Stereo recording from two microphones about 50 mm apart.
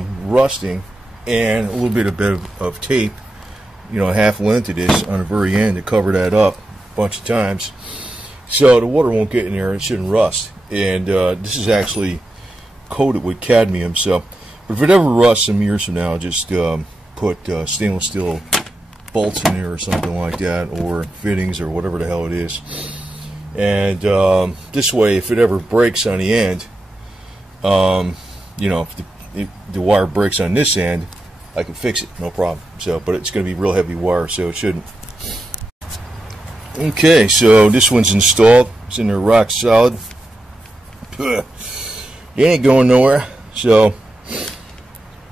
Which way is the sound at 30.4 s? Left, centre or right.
Right.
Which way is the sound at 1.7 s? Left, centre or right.
Centre.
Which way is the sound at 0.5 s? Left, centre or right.
Centre.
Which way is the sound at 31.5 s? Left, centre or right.
Centre.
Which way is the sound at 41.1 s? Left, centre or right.
Centre.